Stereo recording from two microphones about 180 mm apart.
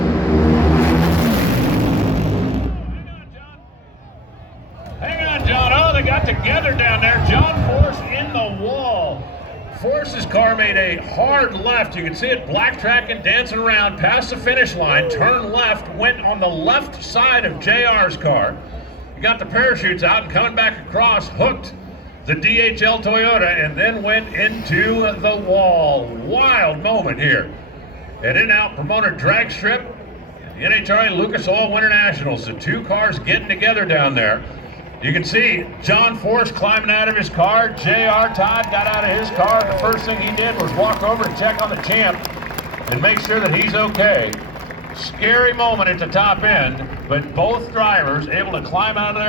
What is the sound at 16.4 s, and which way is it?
A man's voice, 65° left (ahead or behind).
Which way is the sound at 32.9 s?
65° left (ahead or behind).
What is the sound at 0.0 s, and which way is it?
Vehicle, 15° left (ahead or behind).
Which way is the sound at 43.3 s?
25° left (ahead or behind).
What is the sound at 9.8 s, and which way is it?
Speech, 60° left (ahead or behind).